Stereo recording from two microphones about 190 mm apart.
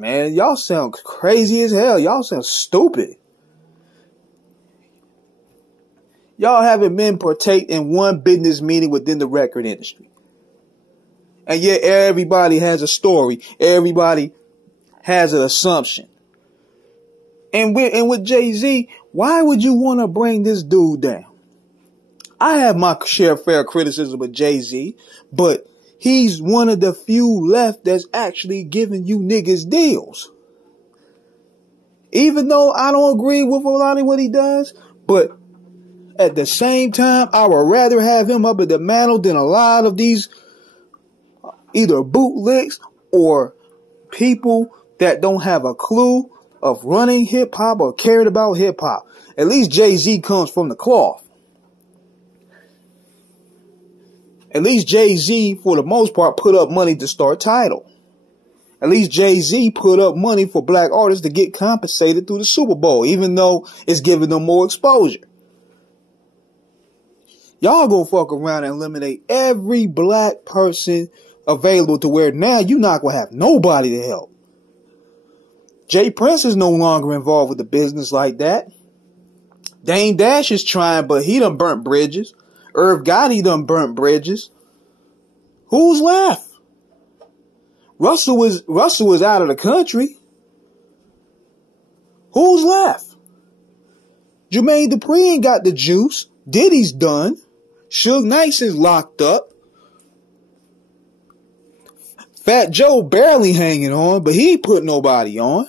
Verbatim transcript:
Man, y'all sound crazy as hell. Y'all sound stupid. Y'all having men partake in one business meeting within the record industry. And yet everybody has a story. Everybody has an assumption. And with, and with Jay-Z, why would you want to bring this dude down? I have my share of fair criticism of Jay-Z, but he's one of the few left that's actually giving you niggas deals. Even though I don't agree with a lot of what he does, but at the same time, I would rather have him up at the mantle than a lot of these either bootlicks or people that don't have a clue of running hip hop or caring about hip hop. At least Jay-Z comes from the cloth. At least Jay-Z, for the most part, put up money to start Tidal. At least Jay-Z put up money for black artists to get compensated through the Super Bowl, even though it's giving them more exposure. Y'all gonna fuck around and eliminate every black person available to where now you're not gonna have nobody to help. Jay Prince is no longer involved with the business like that. Dame Dash is trying, but he done burnt bridges. Irv Gotti done burnt bridges. Who's left? Russell was Russell was out of the country. Who's left? Jermaine Dupri ain't got the juice. Diddy's done. Suge Knight is locked up. Fat Joe barely hanging on, but he ain't put nobody on.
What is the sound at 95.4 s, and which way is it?
Speech, 20° left (ahead or behind).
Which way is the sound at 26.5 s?
20° left (ahead or behind).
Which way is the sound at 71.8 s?
25° left (ahead or behind).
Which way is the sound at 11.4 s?
Centre (ahead or behind).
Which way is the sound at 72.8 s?
20° left (ahead or behind).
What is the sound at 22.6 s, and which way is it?
Speech, 25° left (ahead or behind).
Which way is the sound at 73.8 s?
45° left (ahead or behind).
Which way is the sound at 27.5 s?
5° left (ahead or behind).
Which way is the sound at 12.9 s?
45° left (ahead or behind).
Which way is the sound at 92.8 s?
35° left (ahead or behind).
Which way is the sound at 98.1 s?
40° left (ahead or behind).